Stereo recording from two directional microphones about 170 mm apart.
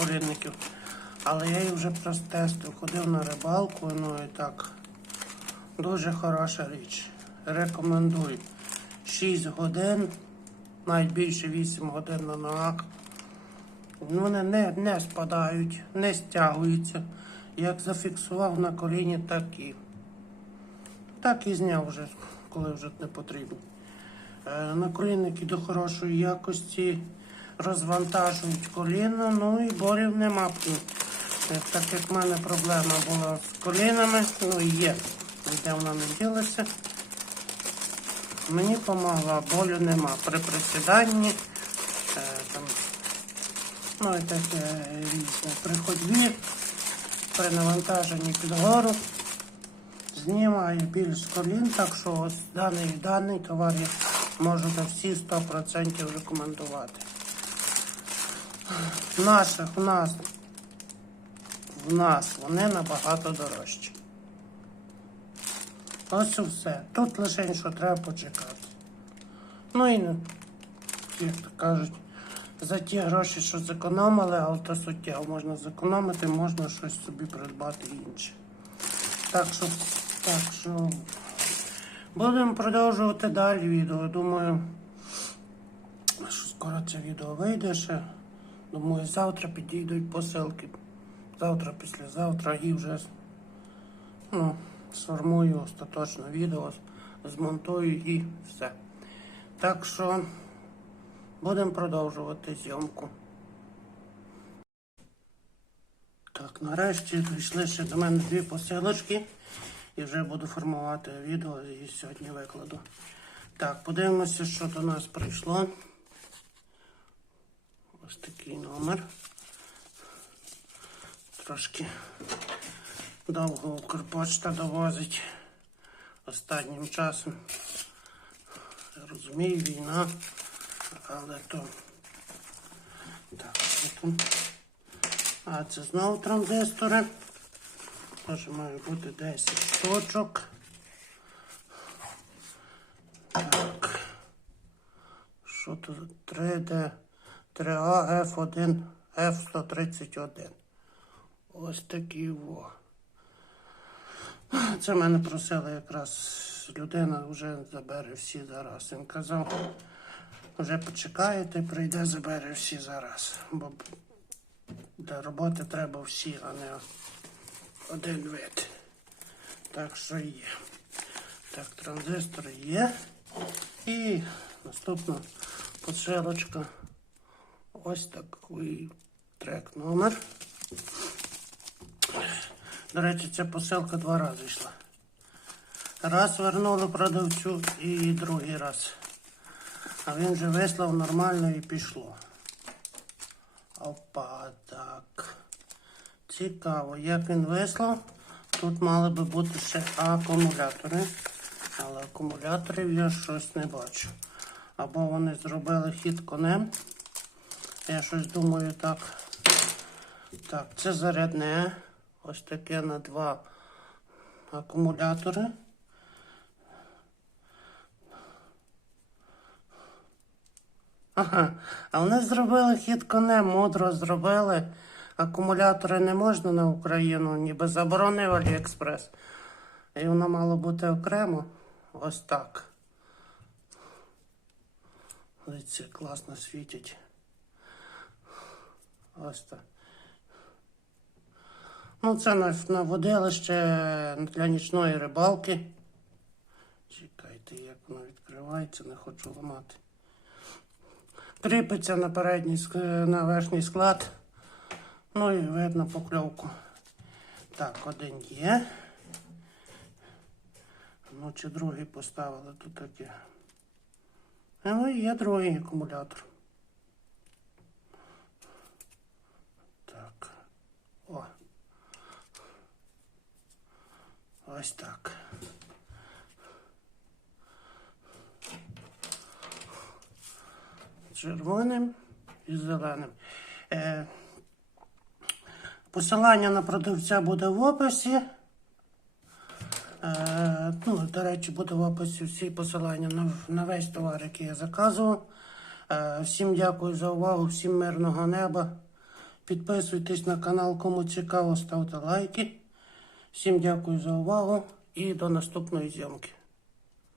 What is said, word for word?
рибників. Але я її вже простестив, ходив на рибалку, ну і так, дуже хороша річ. Рекомендую. шість годин, навіть більше вісім годин на ногах. Вони не, не спадають, не стягуються. Як зафіксував на коліні, так і, так і зняв вже, коли вже не потрібно. Наколінники до хорошої якості, розвантажують коліно, ну і болів нема. Так як в мене проблема була з колінами, ну і є, де вона не ділася, мені допомогла, болю нема. При присіданні, там, ну і таке різне, при ходьбі, при навантаженні під гору, знімаю біль з колін, так що ось даний, даний товар я можу на всі сто відсотків рекомендувати. Наших у нас, в нас вони набагато дорожчі. Ось і все. Тут лише що треба почекати. Ну і, як то кажуть, за ті гроші, що зекономили, але то суттєво можна зекономити, можна щось собі придбати інше. Так що, так що, будемо продовжувати далі відео. Думаю, що скоро це відео вийде ще. Думаю, завтра підійдуть посилки. Завтра, післязавтра і вже, ну, сформую остаточно відео, змонтую і все. Так що будемо продовжувати зйомку. Так, нарешті дійшли ще до мене дві посилочки. І вже буду формувати відео і сьогодні викладу. Так, подивимося, що до нас прийшло. Ось такий номер. Трошки довго Укрпошта довозить останнім часом. Я розумію, війна, але то... Так, що тут? А, це знову транзистори. Тож має бути десять штучок. Так. Що тут? три Д, три А, Ф один, Ф сто тридцять один. Ось такі во. Це мене просила якраз людина, вже забере всі зараз. Він казав, вже почекаєте, прийде, забере всі зараз. Бо До роботи треба всі, а не один вид. Так що є. Так, транзистор є. І наступна посилочка. Ось такий трек номер. До речі, ця посилка два рази йшла. Раз вернули продавцю і другий раз. А він вже вислав нормально і пішло. Опа, так. Цікаво, як він вислав. Тут мали би бути ще акумулятори. Але акумуляторів я щось не бачу. Або вони зробили хід конем. Я щось думаю так. Так, це зарядне. Ось таке на два акумулятори. Ага, а вони зробили хід конем, мудро зробили. Акумулятори не можна на Україну, ніби заборонив Аліекспрес. І воно мало бути окремо. Ось так. Дивіться, класно світять. Ось так. Ну, це на, на водилище для нічної рибалки. Чекайте, як воно відкривається, не хочу ламати. Кріпиться на передній, на верхній склад. Ну і видно покльовку. Так, один є. Ну, чи другий поставили тут таке. Ну і є другий акумулятор. Так. О. Ось так. Червоним і зеленим. Е, посилання на продавця буде в описі. Е, ну, до речі, буде в описі всі посилання на, на весь товар, який я заказував. Е, всім дякую за увагу, всім мирного неба. Підписуйтесь на канал, кому цікаво, ставте лайки. Всім дякую за увагу і до наступної зйомки.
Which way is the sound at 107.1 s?
20° right (ahead or behind).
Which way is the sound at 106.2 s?
15° right (ahead or behind).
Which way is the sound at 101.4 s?
20° right (ahead or behind).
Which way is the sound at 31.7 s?
10° right (ahead or behind).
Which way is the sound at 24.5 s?
20° right (ahead or behind).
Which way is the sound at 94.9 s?
25° right (ahead or behind).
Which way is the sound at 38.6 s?
15° right (ahead or behind).